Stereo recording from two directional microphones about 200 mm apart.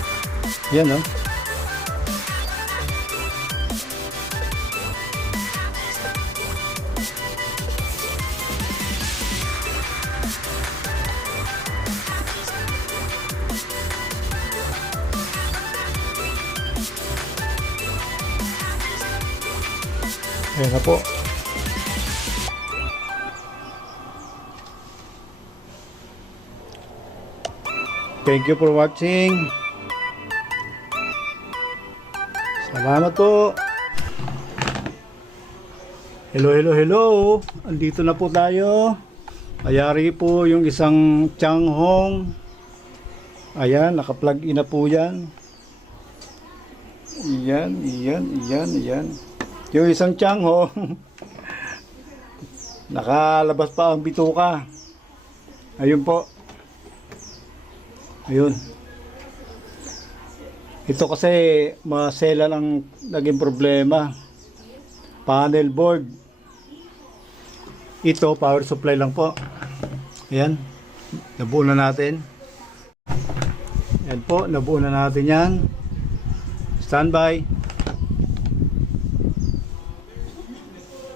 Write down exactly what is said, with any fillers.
Yan, oh. Ayan na po. Thank you for watching. Salamat po. Hello, hello, hello. Andito na po tayo. Ayari po yung isang Changhong. Ayan, naka-plug in na po yan. Iyan, iyan, iyan, iyan. Yung isang Changhong, nakalabas pa ang bituka. Ayun po. Ayun. Ito kasi masela lang naging problema. Panel board. Ito power supply lang po. Ayan. Nabuo na natin. Ayan po, nabuo na natin yan. Standby.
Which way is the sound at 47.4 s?
5° left (ahead or behind).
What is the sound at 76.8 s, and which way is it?
A man's voice, centre (ahead or behind).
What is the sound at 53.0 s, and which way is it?
Speech, centre (ahead or behind).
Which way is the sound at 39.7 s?
Centre (ahead or behind).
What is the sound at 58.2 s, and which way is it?
Speech, 5° right (ahead or behind).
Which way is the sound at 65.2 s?
5° right (ahead or behind).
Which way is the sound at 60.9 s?
5° right (ahead or behind).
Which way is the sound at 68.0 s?
5° right (ahead or behind).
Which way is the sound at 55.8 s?
10° right (ahead or behind).